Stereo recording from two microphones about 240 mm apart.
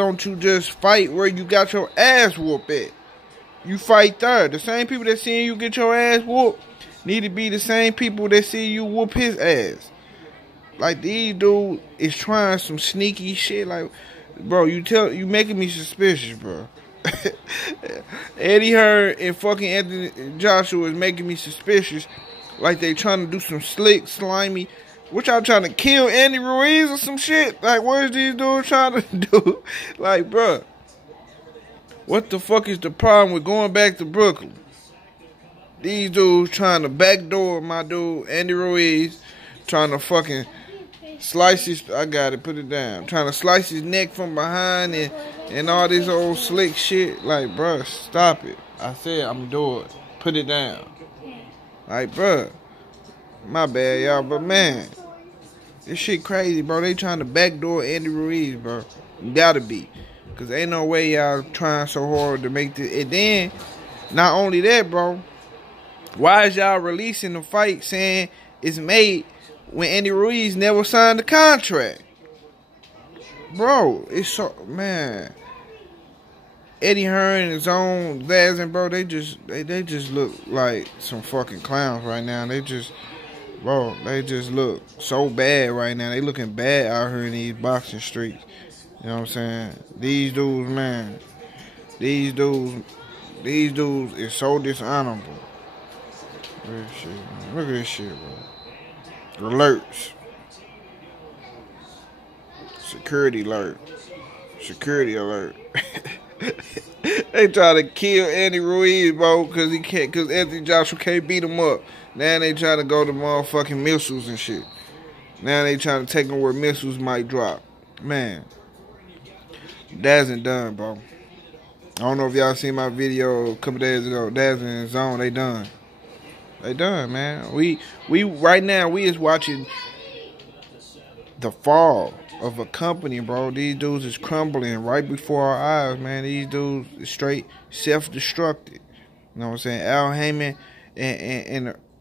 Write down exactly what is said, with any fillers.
Don't you just fight where you got your ass whooped at? You fight there. The same people that see you get your ass whooped need to be the same people that see you whoop his ass. Like, these dudes is trying some sneaky shit. Like, bro, you tell you making me suspicious, bro. Eddie Hearn and fucking Anthony Joshua is making me suspicious. Like they trying to do some slick, slimy. What y'all trying to kill Andy Ruiz or some shit? Like, what is these dudes trying to do? Like, bro, what the fuck is the problem with going back to Brooklyn? These dudes trying to backdoor my dude Andy Ruiz, trying to fucking slice his, I got it, put it down. Trying to slice his neck from behind and, and all this old slick shit. Like, bruh, stop it. I said I'm doing it. Put it down. Like, bruh, my bad, y'all, but man, this shit crazy, bro. They trying to backdoor Andy Ruiz, bro. You gotta be. Because ain't no way y'all trying so hard to make this. And then, not only that, bro, why is y'all releasing the fight saying it's made when Andy Ruiz never signed the contract? Bro, it's so, man. Eddie Hearn and his own Zazin, bro, they just, they, they just look like some fucking clowns right now. They just, bro, they just look so bad right now. They looking bad out here in these boxing streets. You know what I'm saying? These dudes, man, these dudes, these dudes is so dishonorable. Look at this shit, man. Look at this shit, bro. Alerts. Security alert. Security alert. They try to kill Andy Ruiz, bro, because he can't, because Anthony Joshua can't beat him up. Now they try to go to motherfucking missiles and shit. Now they trying to take him where missiles might drop. Man, Dazin done, bro. I don't know if y'all seen my video a couple days ago. Dazin and Zone, they done. They done, man. We we right now we is watching the fall of a company, bro. These dudes is crumbling right before our eyes, man. These dudes is straight self-destructed. You know what I'm saying? Al Heyman and and, and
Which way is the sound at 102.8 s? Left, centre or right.
Centre.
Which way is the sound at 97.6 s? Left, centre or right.
Centre.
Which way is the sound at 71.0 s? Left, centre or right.
Centre.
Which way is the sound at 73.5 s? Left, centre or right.
Centre.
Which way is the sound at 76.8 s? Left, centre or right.
Centre.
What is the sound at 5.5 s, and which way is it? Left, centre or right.
Speech, centre.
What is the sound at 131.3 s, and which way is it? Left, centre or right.
Speech, centre.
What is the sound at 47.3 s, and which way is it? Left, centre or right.
Speech, centre.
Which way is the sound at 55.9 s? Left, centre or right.
Centre.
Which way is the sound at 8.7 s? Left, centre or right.
Centre.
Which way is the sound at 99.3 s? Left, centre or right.
Centre.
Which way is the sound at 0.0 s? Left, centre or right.
Centre.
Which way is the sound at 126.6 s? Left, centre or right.
Centre.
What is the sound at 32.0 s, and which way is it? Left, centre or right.
A man's voice, centre.